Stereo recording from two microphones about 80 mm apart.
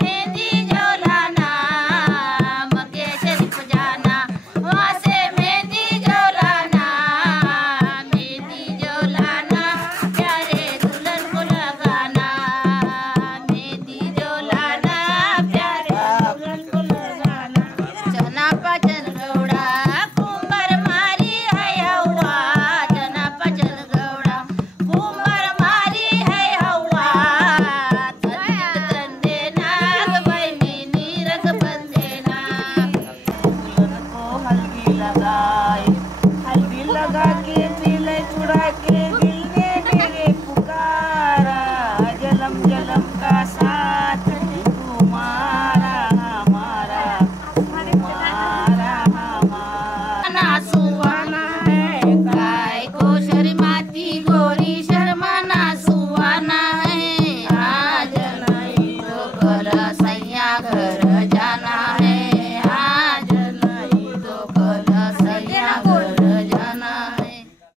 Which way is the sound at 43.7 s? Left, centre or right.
Centre.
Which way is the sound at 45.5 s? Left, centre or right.
Right.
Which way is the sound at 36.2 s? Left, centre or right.
Right.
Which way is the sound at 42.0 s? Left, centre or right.
Centre.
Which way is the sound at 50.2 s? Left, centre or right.
Centre.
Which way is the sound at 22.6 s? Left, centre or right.
Centre.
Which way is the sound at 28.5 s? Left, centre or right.
Centre.